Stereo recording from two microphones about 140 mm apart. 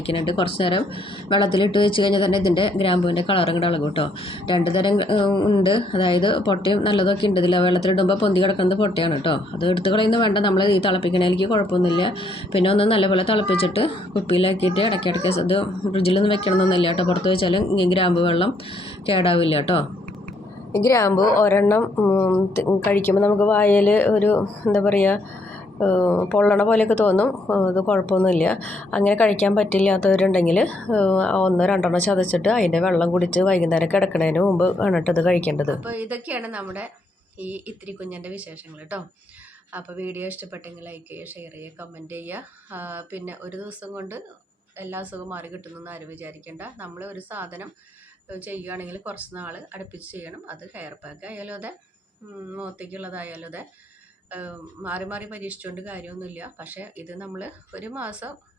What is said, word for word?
ിട്ട് കുറച്ച് നേരം വെള്ളത്തിലിട്ട് വെച്ച് കഴിഞ്ഞാൽ തന്നെ ഇതിൻ്റെ ഗ്രാമ്പൂവിൻ്റെ കളർ ഇങ്ങോട്ട് ഇളകും കേട്ടോ. രണ്ട് തരം ഉണ്ട്, അതായത് പൊട്ടയും നല്ലതൊക്കെ ഉണ്ട്. ഇതിൽ വെള്ളത്തിലിടുമ്പോൾ പൊന്തി കിടക്കുന്നത് പൊട്ടയാണ് കേട്ടോ. അത് എടുത്ത് കളയുന്നത് വേണ്ട, നമ്മൾ ഈ തിളപ്പിക്കണേലേക്ക് കുഴപ്പമൊന്നുമില്ല. പിന്നെ ഒന്ന് നല്ലപോലെ തിളപ്പിച്ചിട്ട് കുപ്പിയിലാക്കിയിട്ട് ഇടയ്ക്കിടയ്ക്ക് ഇത് ഫ്രിഡ്ജിലൊന്നും വെക്കണമെന്നൊന്നുമില്ല കേട്ടോ. പുറത്ത് വെച്ചാലും ഈ ഗ്രാമ്പൂ വെള്ളം കേടാവില്ല കേട്ടോ. ഈ ഗ്രാമ്പൂ ഒരെണ്ണം കഴിക്കുമ്പോൾ നമുക്ക് വായിൽ ഒരു എന്താ പറയുക പൊള്ളണ പോലെയൊക്കെ തോന്നും. അത് കുഴപ്പമൊന്നുമില്ല. അങ്ങനെ കഴിക്കാൻ പറ്റില്ലാത്തവരുണ്ടെങ്കിൽ ഒന്നോ രണ്ടെണ്ണോ ചതച്ചിട്ട് അതിൻ്റെ വെള്ളം കുടിച്ച് വൈകുന്നേരം കിടക്കുന്നതിന് മുമ്പ് കണ്ടിട്ടത് കഴിക്കേണ്ടത്. അപ്പോൾ ഇതൊക്കെയാണ് നമ്മുടെ ഈ ഇത്തിരി കുഞ്ഞൻ്റെ വിശേഷങ്ങൾ കേട്ടോ. അപ്പോൾ വീഡിയോ ഇഷ്ടപ്പെട്ടെങ്കിൽ ലൈക്ക് ചെയ്യുക, ഷെയർ ചെയ്യുക, കമൻറ്റ് ചെയ്യുക. പിന്നെ ഒരു ദിവസം കൊണ്ട് എല്ലാ അസുഖവും മാറി കിട്ടുന്നെന്ന് ആരും വിചാരിക്കേണ്ട. നമ്മൾ ഒരു സാധനം ചെയ്യുകയാണെങ്കിൽ കുറച്ച് നാൾ അടുപ്പിച്ച് ചെയ്യണം. അത് ഹെയർ പാക്ക് ആയാലും അതെ, മുഖത്തേക്കുള്ളതായാലും അതെ, മാറി മാറി പരീക്ഷിച്ചുകൊണ്ട് കാര്യമൊന്നുമില്ല. പക്ഷേ ഇത് നമ്മൾ ഒരു മാസം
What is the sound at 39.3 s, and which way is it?
Speech, 10° right (ahead or behind).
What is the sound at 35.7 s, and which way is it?
A woman's voice, 10° right (ahead or behind).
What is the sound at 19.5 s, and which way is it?
Speech, 45° left (ahead or behind).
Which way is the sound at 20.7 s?
25° left (ahead or behind).